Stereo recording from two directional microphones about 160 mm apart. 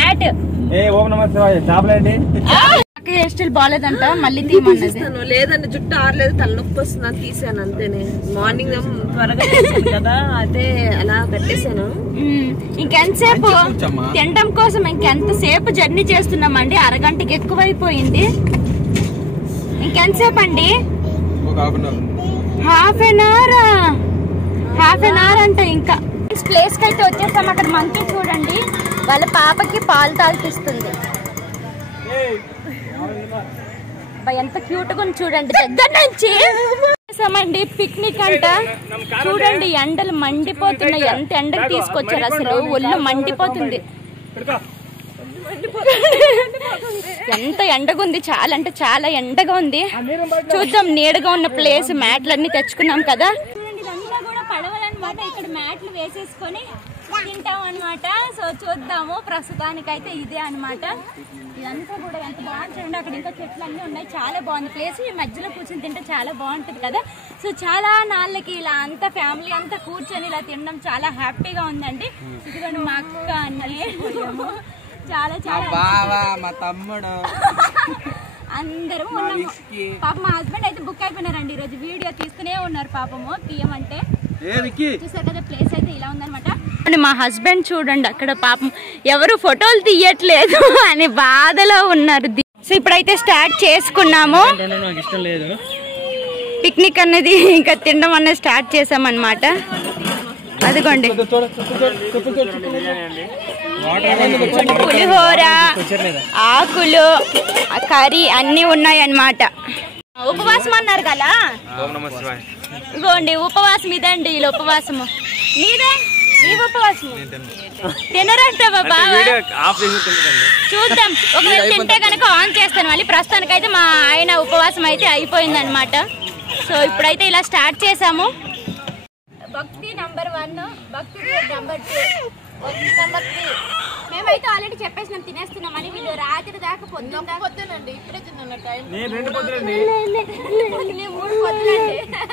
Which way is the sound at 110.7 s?
5° left (ahead or behind).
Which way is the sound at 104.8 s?
5° right (ahead or behind).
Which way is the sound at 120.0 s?
35° right (ahead or behind).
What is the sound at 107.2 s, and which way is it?
Speech, 25° right (ahead or behind).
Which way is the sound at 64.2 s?
50° right (ahead or behind).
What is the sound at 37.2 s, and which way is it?
A woman's voice, 10° left (ahead or behind).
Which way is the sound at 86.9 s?
15° right (ahead or behind).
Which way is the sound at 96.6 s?
5° right (ahead or behind).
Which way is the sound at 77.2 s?
25° right (ahead or behind).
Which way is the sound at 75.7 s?
80° right.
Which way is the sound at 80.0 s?
25° right (ahead or behind).